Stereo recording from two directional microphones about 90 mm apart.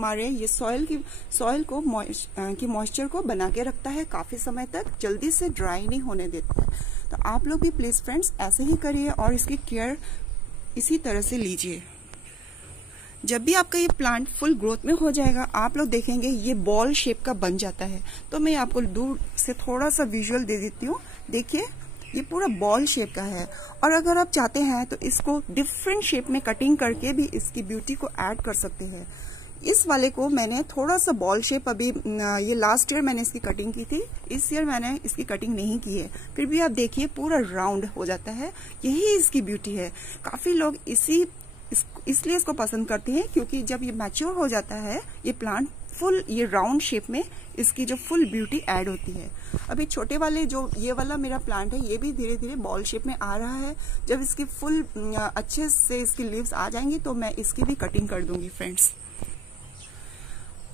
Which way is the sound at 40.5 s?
20° left (ahead or behind).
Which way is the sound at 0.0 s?
25° left (ahead or behind).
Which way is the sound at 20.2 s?
25° left (ahead or behind).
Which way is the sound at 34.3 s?
15° left (ahead or behind).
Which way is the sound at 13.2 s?
Centre (ahead or behind).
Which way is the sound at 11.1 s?
Centre (ahead or behind).